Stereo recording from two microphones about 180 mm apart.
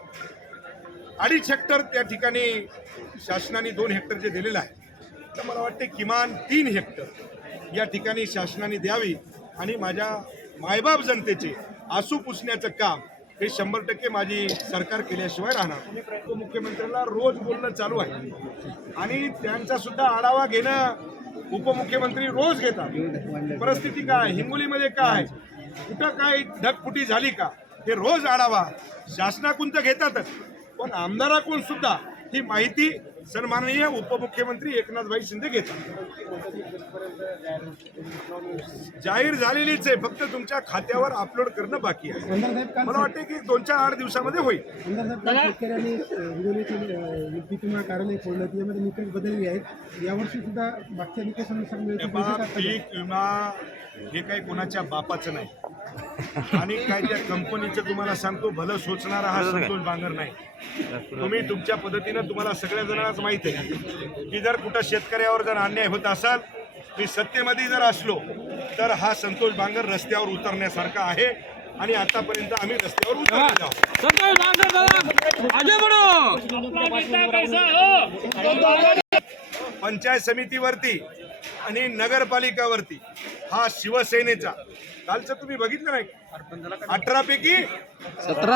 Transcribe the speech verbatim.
अडीच हेक्टर त्या ठिकाणी शासनाने दोन हेक्टर जे दिलेलं आहे, तर मला वाटते किमान तीन हेक्टर या ठिकाणी शासनाने द्यावी आणि माझ्या मायबाप जनतेचे आसू पुसण्याचं काम हे शंभर टक्के माझी सरकार केल्याशिवाय राहणार. उपमुख्यमंत्र्यांना रोज बोलणं चालू आहे आणि त्यांचा सुद्धा आढावा घेणं उपमुख्यमंत्री रोज घेतात. परिस्थिती काय, हिंगोलीमध्ये काय, कुठं काय ढगफुटी झाली का, हे रोज आढावा शासनाकडून तर घेतातच, पण आमदाराकडून सुद्धा ही माहिती सन्माननीय उपमुख्यमंत्री एकनाथभाई शिंदे घेतात. जाहीर झालेलीच आहे, फक्त तुमच्या खात्यावर अपलोड करणं बाकी आहे. मला वाटतं की दोन चार आठ दिवसामध्ये होईल. शेतकऱ्यांनी कार्यालय फोडलं, त्यामध्ये निकष बदलले आहेत. यावर्षी सुद्धा मागच्या निकषानुसार पीक विमा हे काही कोणाच्या बापाचं नाही आणि काय त्या कंपनीचं तुम्हाला सांगतो भलं सोचणारा हा संतोष बांगर नाही. तुम्ही तुमच्या पद्धतीनं तुम्हाला सगळ्या जणांनाच माहित आहे की जर कुठं शेतकऱ्यावर जर अन्याय होत असाल, मी सत्तेमध्ये जर असलो तर हा संतोष बांगर रस्त्यावर उतरण्यासारखा आहे आणि आतापर्यंत आम्ही रस्त्यावर उतरलो आहोत. पंचायत समितीवरती आणि नगरपालिकावरती हा शिवसेनेचा कालचं तुम्ही बघितलं नाही, अठरा पैकी सतरा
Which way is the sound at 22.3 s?
5° left (ahead or behind).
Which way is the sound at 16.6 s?
10° left (ahead or behind).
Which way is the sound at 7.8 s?
5° left (ahead or behind).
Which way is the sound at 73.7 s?
70° left (ahead or behind).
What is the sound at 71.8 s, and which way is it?
A man's voice, 15° left (ahead or behind).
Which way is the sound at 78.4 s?
45° left (ahead or behind).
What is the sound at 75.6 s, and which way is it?
Speech, 25° right (ahead or behind).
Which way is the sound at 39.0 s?
10° left (ahead or behind).